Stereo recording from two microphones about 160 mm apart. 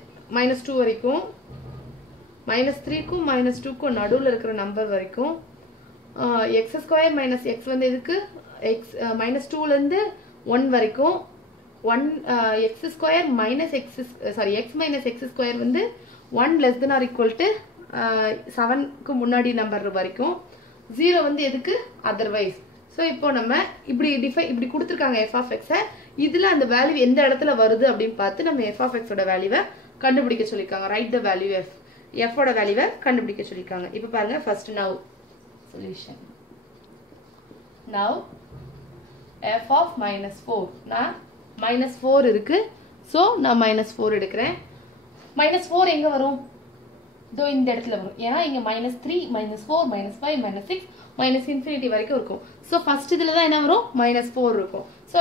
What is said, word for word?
minus two வரைக்கும் minus three க்கும் minus two க்கும் நடுவுல இருக்கிற நம்பர் வரைக்கும் x square minus x வந்து இதுக்கு x minus two ல இருந்து one வரைக்கும் one uh, x square minus x sorry x minus x square வந்து one less than or equal to uh, seven க்கு முன்னாடி நம்பர் வரைக்கும் zero வந்து எதுக்கு otherwise சோ இப்போ நம்ம இப்படி டிஃபைன் இப்படி கொடுத்திருக்காங்க f of x இதுல அந்த வேல்யூ எந்த இடத்துல வருது அப்படினு பார்த்து நம்ம f of x ஓட வேல்யூவை கண்டுபிடிக்க சொல்லிருக்காங்க write the value f f ஓட வேல்யூவை கண்டுபிடிக்க சொல்லிருக்காங்க இப்போ பாருங்க first now solution now f of minus four நான் minus four இருக்கு சோ நான் minus four எடுக்கிறேன் minus four எங்க வரும் தோ இந்த இடத்துல வரும் ஏனா இங்க minus three minus four minus five minus six minus infinity வரைக்கும் இருக்கும் சோ ஃபர்ஸ்ட் இதுல தான் என்ன வரும் minus four இருக்கும்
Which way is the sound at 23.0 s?
70° left (ahead or behind).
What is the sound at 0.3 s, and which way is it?
A woman's voice, 55° left (ahead or behind).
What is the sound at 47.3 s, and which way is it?
A woman's voice, 40° left (ahead or behind).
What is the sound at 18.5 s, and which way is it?
A woman's voice, 60° left (ahead or behind).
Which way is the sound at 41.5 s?
65° left (ahead or behind).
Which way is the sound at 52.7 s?
50° left (ahead or behind).